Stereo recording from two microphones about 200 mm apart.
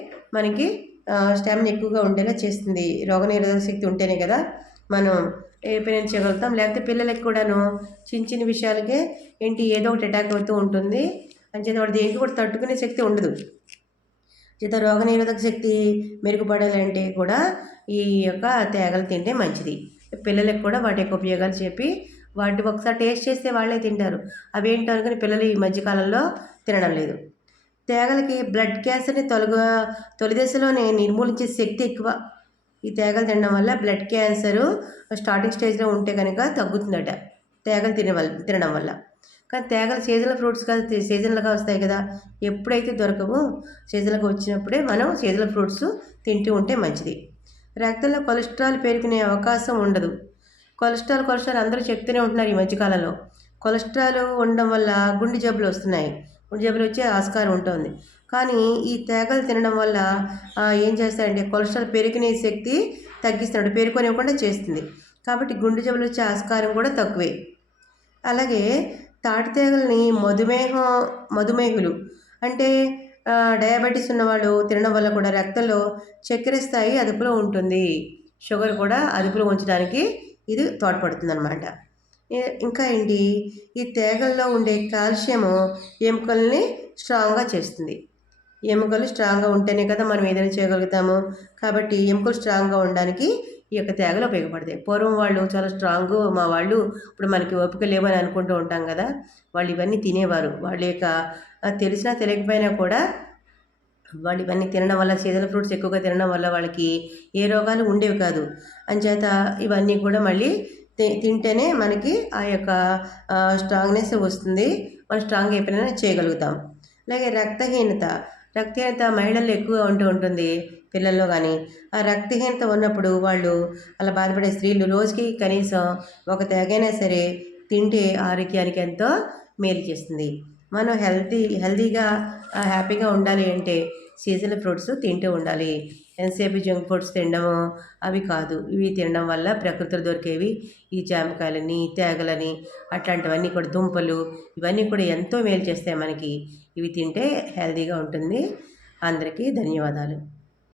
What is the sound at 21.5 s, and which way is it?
Speech, 10° left (ahead or behind).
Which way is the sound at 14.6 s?
20° left (ahead or behind).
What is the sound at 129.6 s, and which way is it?
A woman's voice, 10° left (ahead or behind).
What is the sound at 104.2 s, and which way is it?
A woman's voice, 15° left (ahead or behind).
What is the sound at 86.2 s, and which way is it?
A woman's voice, 15° left (ahead or behind).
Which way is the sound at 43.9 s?
15° left (ahead or behind).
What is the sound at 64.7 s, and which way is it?
Speech, 15° left (ahead or behind).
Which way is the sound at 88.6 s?
15° left (ahead or behind).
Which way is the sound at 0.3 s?
10° left (ahead or behind).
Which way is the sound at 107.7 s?
15° left (ahead or behind).